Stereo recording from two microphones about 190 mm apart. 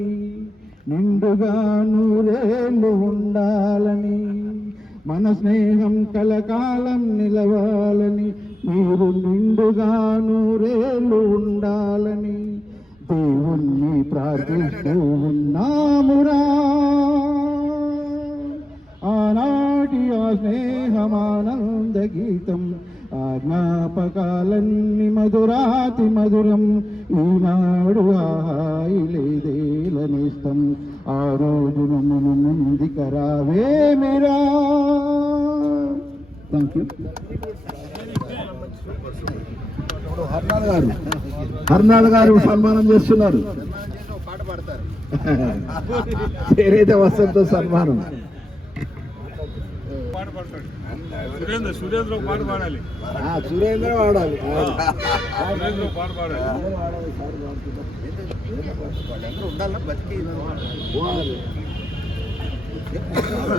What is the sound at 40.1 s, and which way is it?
Carnatic music, centre (ahead or behind).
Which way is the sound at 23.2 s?
5° right (ahead or behind).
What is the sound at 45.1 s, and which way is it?
A man's voice, centre (ahead or behind).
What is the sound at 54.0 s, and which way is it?
Speech, 50° right (ahead or behind).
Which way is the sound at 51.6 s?
Centre (ahead or behind).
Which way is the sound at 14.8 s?
5° right (ahead or behind).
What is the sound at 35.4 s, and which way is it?
Humming, 25° right (ahead or behind).